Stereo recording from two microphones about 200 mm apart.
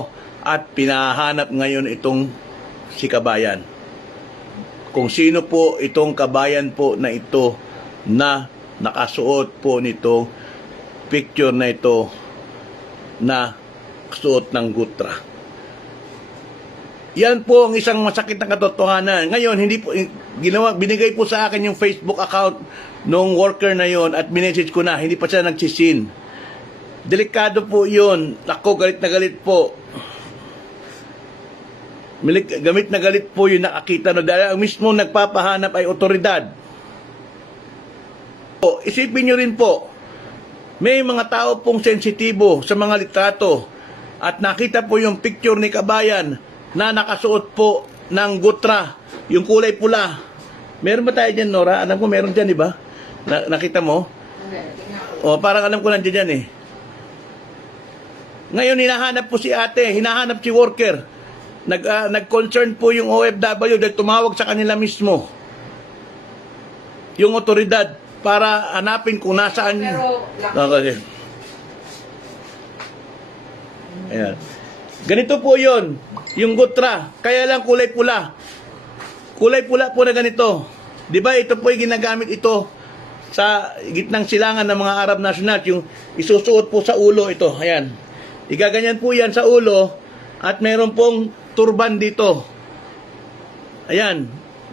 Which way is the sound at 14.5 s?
5° right (ahead or behind).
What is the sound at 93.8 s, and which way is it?
Speech, centre (ahead or behind).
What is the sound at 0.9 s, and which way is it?
A man's voice, centre (ahead or behind).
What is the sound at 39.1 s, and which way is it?
A man's voice, 10° right (ahead or behind).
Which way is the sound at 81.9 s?
5° right (ahead or behind).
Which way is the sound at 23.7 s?
5° right (ahead or behind).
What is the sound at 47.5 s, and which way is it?
A man's voice, 5° right (ahead or behind).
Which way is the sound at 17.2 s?
10° right (ahead or behind).